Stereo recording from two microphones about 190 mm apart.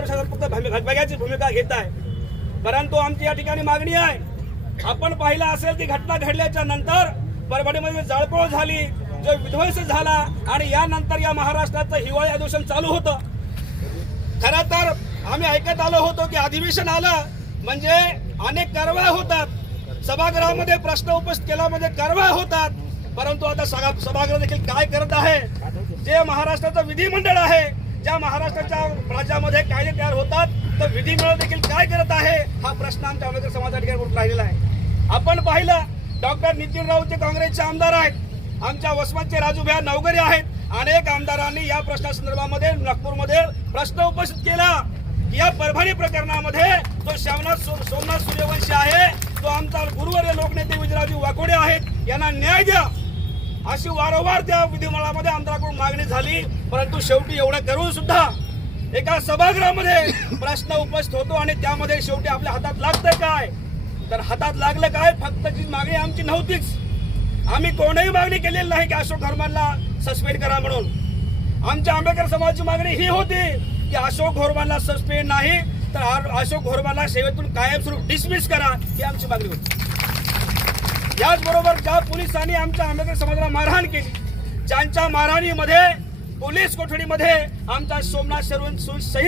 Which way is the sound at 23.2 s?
15° right (ahead or behind).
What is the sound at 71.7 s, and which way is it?
Speech, centre (ahead or behind).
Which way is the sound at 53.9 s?
15° right (ahead or behind).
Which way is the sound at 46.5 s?
10° right (ahead or behind).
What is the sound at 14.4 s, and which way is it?
A man's voice, 10° right (ahead or behind).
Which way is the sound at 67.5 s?
Centre (ahead or behind).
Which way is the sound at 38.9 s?
Centre (ahead or behind).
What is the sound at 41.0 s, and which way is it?
A man's voice, 15° right (ahead or behind).